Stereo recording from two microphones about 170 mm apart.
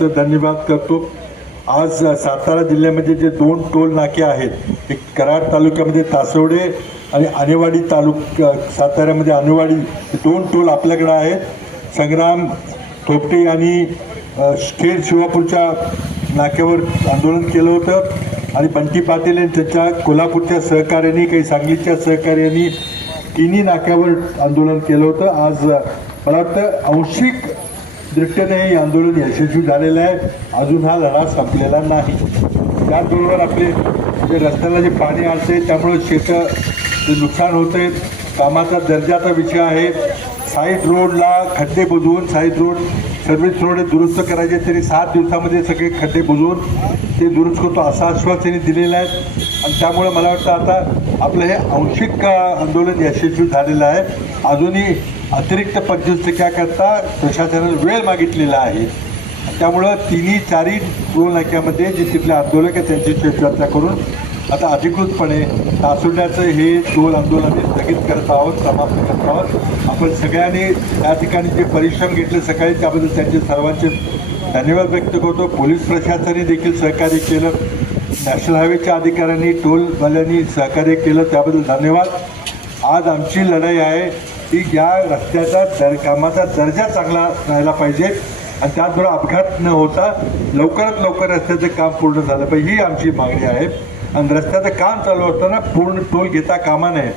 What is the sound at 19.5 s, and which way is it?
A man's voice, 50° left (ahead or behind).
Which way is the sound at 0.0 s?
45° left (ahead or behind).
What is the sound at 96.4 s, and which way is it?
Speech, 50° left (ahead or behind).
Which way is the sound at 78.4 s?
50° left (ahead or behind).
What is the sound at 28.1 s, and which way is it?
A man's voice, 50° left (ahead or behind).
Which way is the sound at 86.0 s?
55° left (ahead or behind).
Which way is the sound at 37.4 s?
45° left (ahead or behind).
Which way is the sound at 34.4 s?
45° left (ahead or behind).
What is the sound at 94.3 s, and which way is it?
Speech, 50° left (ahead or behind).